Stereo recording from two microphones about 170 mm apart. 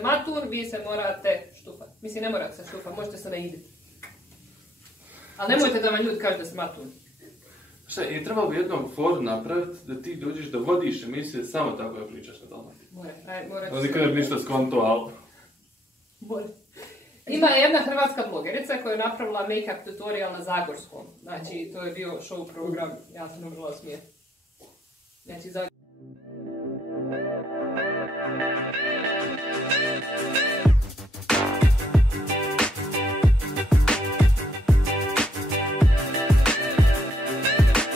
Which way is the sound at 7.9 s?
10° right (ahead or behind).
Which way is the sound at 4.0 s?
15° left (ahead or behind).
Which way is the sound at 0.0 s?
15° left (ahead or behind).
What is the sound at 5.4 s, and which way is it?
A woman's voice, 15° left (ahead or behind).